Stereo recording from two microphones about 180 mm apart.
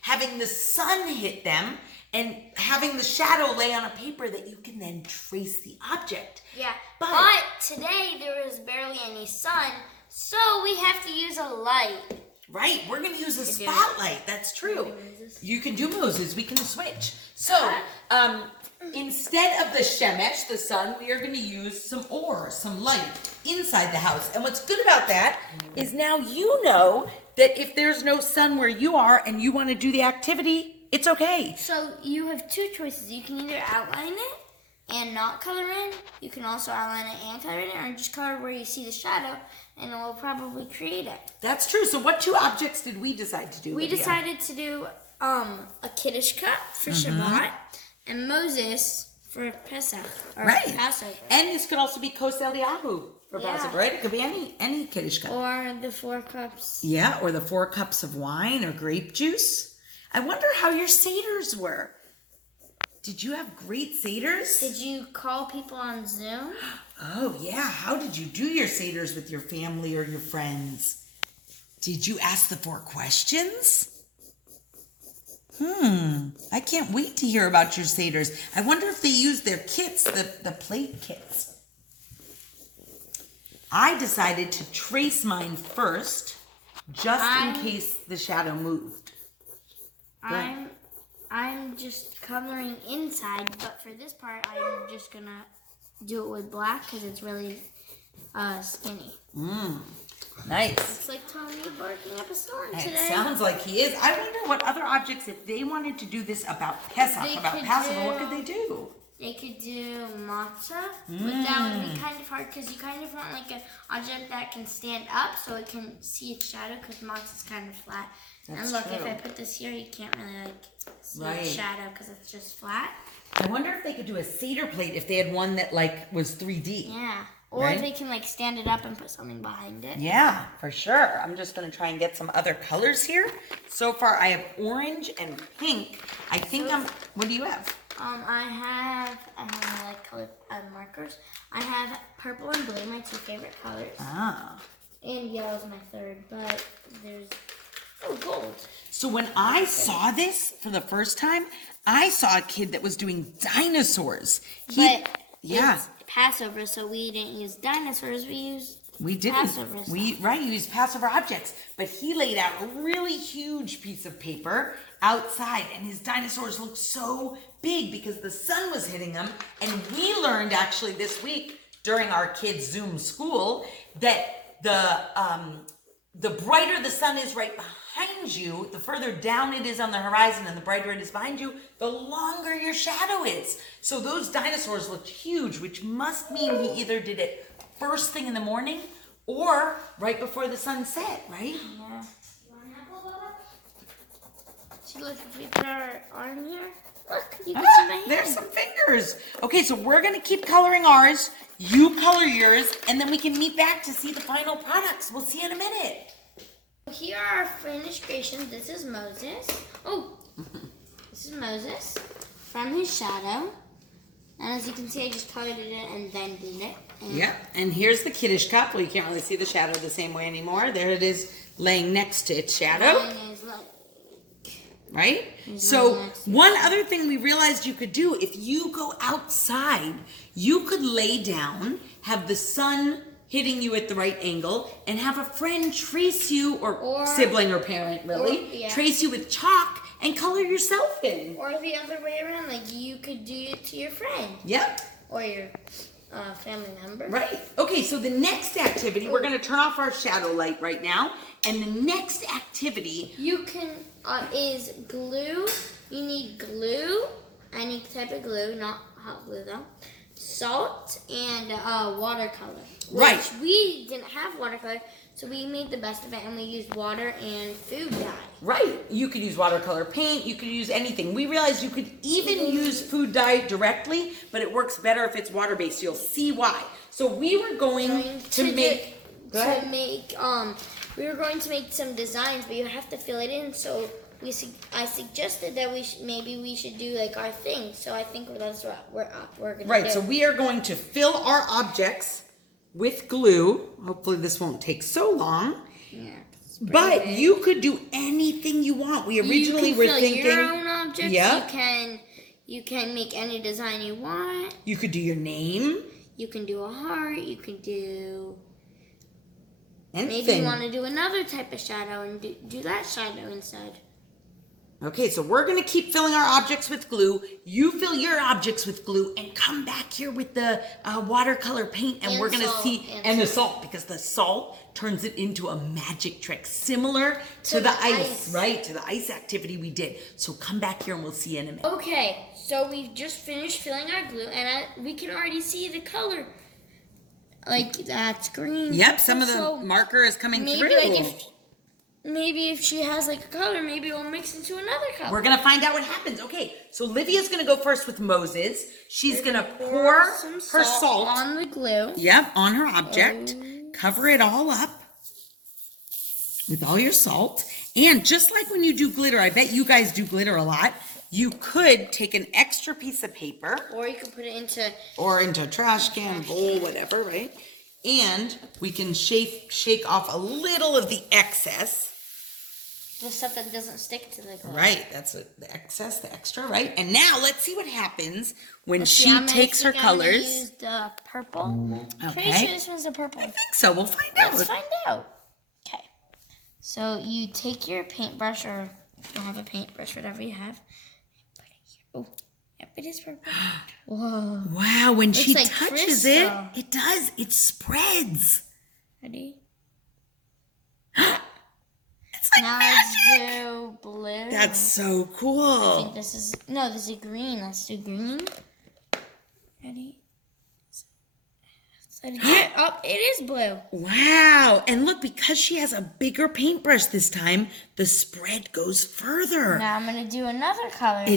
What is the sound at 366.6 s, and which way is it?
Speech, 45° left (ahead or behind).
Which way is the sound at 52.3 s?
30° left (ahead or behind).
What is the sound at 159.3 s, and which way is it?
A woman's voice, 25° left (ahead or behind).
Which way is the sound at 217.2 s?
55° left (ahead or behind).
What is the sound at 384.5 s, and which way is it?
Speech, 30° left (ahead or behind).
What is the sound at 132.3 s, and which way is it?
Speech, 60° left (ahead or behind).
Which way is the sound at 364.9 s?
25° left (ahead or behind).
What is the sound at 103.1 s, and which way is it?
A woman's voice, 30° left (ahead or behind).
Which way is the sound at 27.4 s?
60° left (ahead or behind).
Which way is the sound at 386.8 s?
10° left (ahead or behind).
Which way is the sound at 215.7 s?
15° left (ahead or behind).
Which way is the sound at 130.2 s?
30° left (ahead or behind).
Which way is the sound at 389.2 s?
40° left (ahead or behind).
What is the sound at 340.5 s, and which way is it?
A woman's voice, 90° left.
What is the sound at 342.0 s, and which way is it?
Speech, 30° left (ahead or behind).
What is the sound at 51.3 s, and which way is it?
Speech, 40° left (ahead or behind).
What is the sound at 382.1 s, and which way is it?
Speech, 35° left (ahead or behind).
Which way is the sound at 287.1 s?
10° right (ahead or behind).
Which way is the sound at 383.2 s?
90° left.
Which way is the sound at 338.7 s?
65° left (ahead or behind).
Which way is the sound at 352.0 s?
90° left.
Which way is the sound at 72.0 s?
45° left (ahead or behind).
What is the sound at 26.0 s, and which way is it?
A woman's voice, 45° left (ahead or behind).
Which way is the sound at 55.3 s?
10° left (ahead or behind).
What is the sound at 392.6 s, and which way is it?
A woman's voice, 50° left (ahead or behind).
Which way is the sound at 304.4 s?
40° left (ahead or behind).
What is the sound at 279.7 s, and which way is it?
A child's voice, 15° right (ahead or behind).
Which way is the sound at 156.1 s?
45° left (ahead or behind).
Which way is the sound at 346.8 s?
15° left (ahead or behind).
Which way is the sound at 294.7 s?
40° left (ahead or behind).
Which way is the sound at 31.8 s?
50° left (ahead or behind).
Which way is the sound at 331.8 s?
5° right (ahead or behind).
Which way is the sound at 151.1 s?
60° left (ahead or behind).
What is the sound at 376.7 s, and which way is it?
A woman's voice, 45° left (ahead or behind).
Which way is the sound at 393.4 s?
60° left (ahead or behind).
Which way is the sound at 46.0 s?
45° left (ahead or behind).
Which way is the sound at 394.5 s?
80° left.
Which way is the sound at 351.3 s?
25° left (ahead or behind).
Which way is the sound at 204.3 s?
30° left (ahead or behind).